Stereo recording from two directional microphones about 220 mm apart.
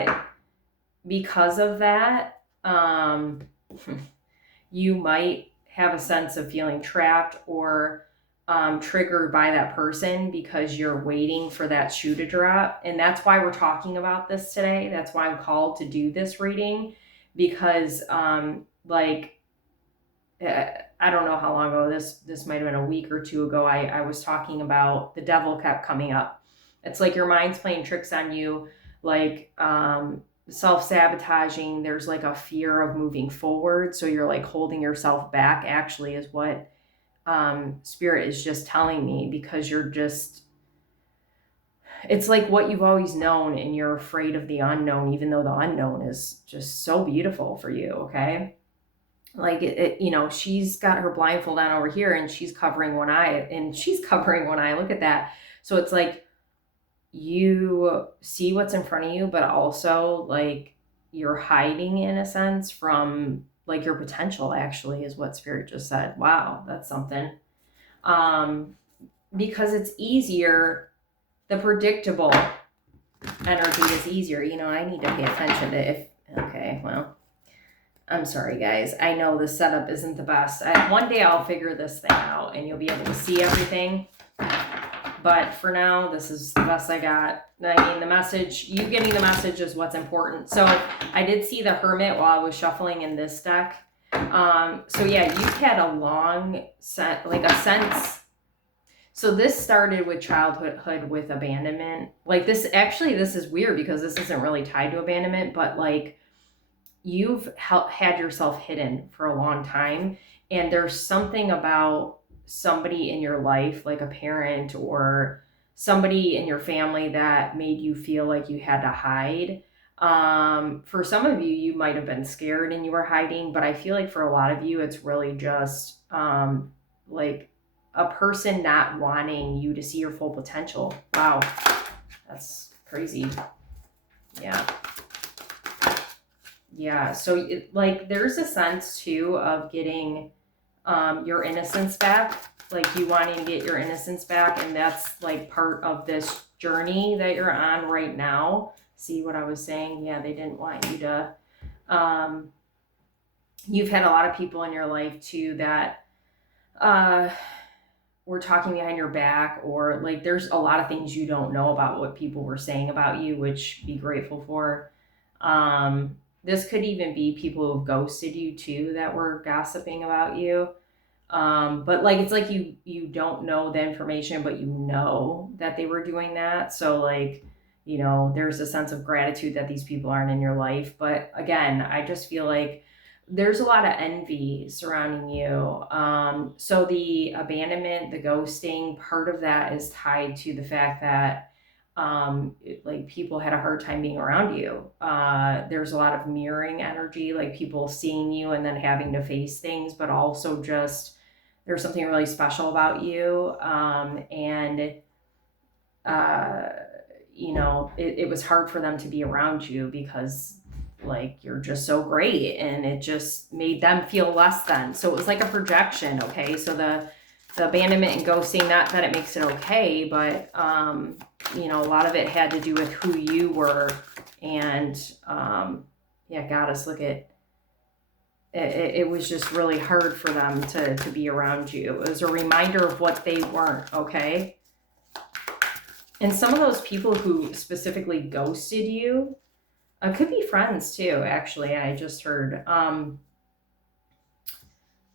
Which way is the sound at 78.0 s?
40° right (ahead or behind).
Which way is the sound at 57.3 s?
45° right (ahead or behind).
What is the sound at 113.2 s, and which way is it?
Speech, 45° right (ahead or behind).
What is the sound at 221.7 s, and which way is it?
Speech, 45° right (ahead or behind).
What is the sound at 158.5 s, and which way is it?
Speech, 45° right (ahead or behind).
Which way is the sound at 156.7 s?
45° right (ahead or behind).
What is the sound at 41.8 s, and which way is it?
Speech, 45° right (ahead or behind).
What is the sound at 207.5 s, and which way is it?
Speech, 45° right (ahead or behind).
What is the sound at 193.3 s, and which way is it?
Speech, 45° right (ahead or behind).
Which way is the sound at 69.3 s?
45° right (ahead or behind).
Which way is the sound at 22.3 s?
45° right (ahead or behind).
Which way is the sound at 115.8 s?
45° right (ahead or behind).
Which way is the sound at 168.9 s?
45° right (ahead or behind).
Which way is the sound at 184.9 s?
45° right (ahead or behind).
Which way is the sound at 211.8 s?
45° right (ahead or behind).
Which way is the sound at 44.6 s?
45° right (ahead or behind).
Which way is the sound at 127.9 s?
50° right (ahead or behind).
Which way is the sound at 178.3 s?
45° right (ahead or behind).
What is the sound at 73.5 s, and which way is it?
Speech, 40° right (ahead or behind).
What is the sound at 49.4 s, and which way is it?
Speech, 45° right (ahead or behind).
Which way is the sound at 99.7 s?
45° right (ahead or behind).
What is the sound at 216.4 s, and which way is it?
Speech, 45° right (ahead or behind).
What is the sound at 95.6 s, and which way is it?
Speech, 45° right (ahead or behind).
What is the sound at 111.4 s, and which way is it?
Speech, 45° right (ahead or behind).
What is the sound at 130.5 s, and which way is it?
Speech, 50° right (ahead or behind).